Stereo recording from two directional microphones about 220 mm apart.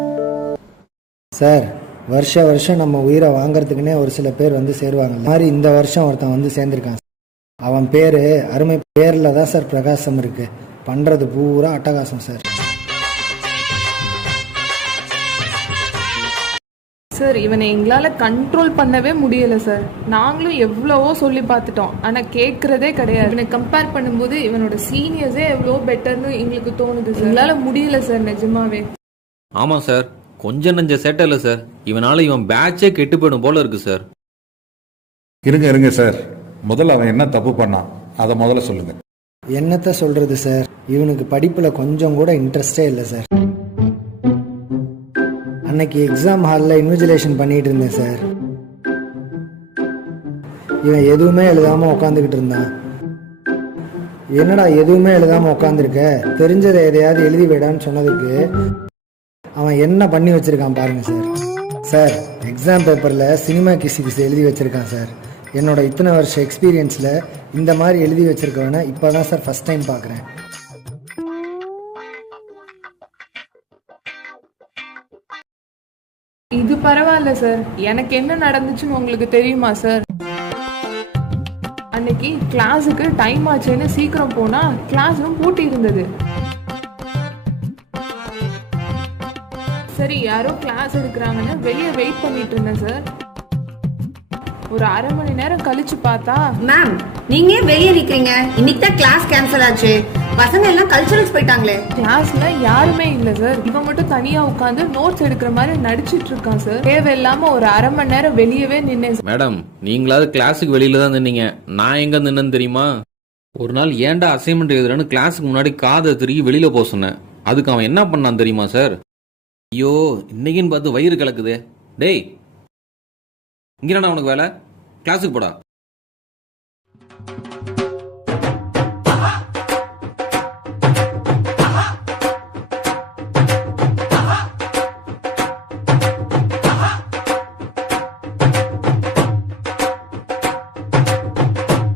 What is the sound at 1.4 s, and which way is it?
A man's voice, 35° right (ahead or behind).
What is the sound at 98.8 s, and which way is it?
Speech, 40° right (ahead or behind).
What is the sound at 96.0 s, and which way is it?
A woman's voice, 45° right (ahead or behind).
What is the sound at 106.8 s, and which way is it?
A woman's voice, 45° right (ahead or behind).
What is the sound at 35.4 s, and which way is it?
Speech, 50° right (ahead or behind).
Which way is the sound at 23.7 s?
45° right (ahead or behind).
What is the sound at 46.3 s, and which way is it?
Speech, 40° right (ahead or behind).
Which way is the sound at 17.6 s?
50° right (ahead or behind).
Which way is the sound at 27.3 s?
40° right (ahead or behind).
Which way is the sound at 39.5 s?
35° right (ahead or behind).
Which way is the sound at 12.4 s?
Centre (ahead or behind).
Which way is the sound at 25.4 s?
40° right (ahead or behind).